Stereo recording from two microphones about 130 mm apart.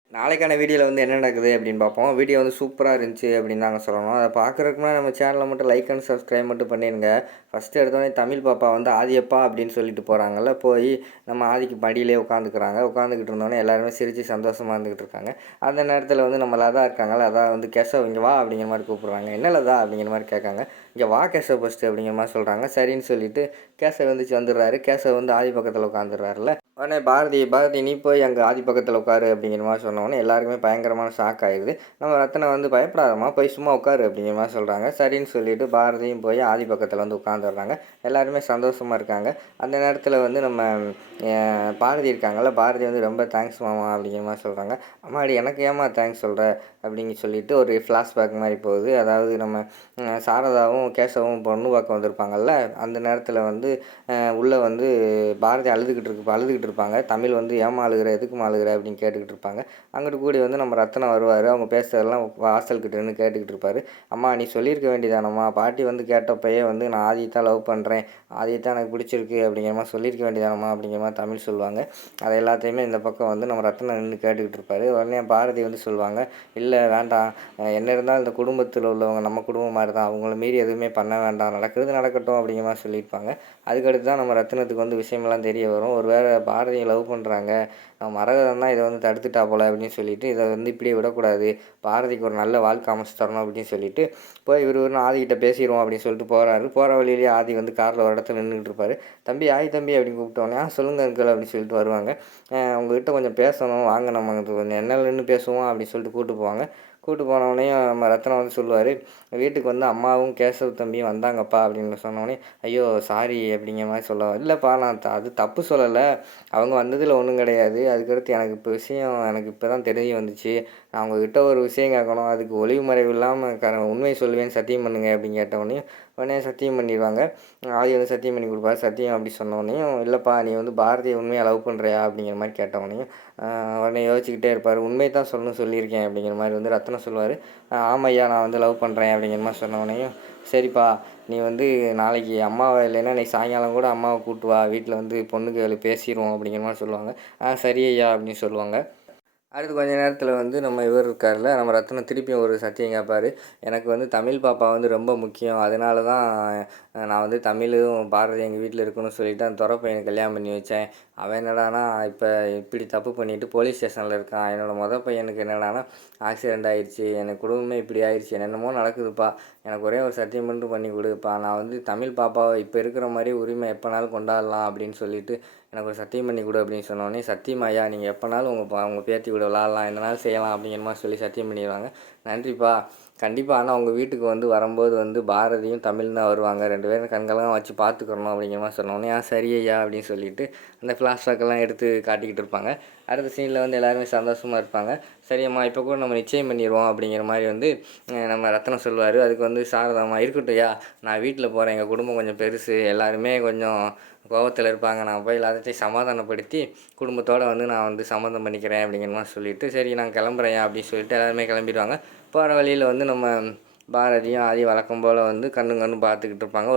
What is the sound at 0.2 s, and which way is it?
Speech, 55° right (ahead or behind).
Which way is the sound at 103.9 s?
40° right (ahead or behind).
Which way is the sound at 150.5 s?
40° right (ahead or behind).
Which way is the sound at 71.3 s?
40° right (ahead or behind).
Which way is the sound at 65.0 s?
35° right (ahead or behind).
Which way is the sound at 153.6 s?
60° right (ahead or behind).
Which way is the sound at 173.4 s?
50° right (ahead or behind).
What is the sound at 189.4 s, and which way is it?
Speech, 75° right (ahead or behind).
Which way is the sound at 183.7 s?
40° right (ahead or behind).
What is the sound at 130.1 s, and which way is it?
Speech, 35° right (ahead or behind).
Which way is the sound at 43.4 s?
25° right (ahead or behind).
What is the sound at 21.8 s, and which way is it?
Speech, 60° right (ahead or behind).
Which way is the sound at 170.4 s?
40° right (ahead or behind).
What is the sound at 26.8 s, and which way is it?
Speech, 20° right (ahead or behind).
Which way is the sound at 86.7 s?
40° right (ahead or behind).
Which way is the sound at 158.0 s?
65° right (ahead or behind).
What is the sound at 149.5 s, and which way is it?
Speech, 25° right (ahead or behind).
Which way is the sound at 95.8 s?
40° right (ahead or behind).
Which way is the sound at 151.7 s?
30° right (ahead or behind).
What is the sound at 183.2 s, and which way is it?
Speech, 65° right (ahead or behind).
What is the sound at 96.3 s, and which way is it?
Speech, 55° right (ahead or behind).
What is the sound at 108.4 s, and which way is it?
Speech, 40° right (ahead or behind).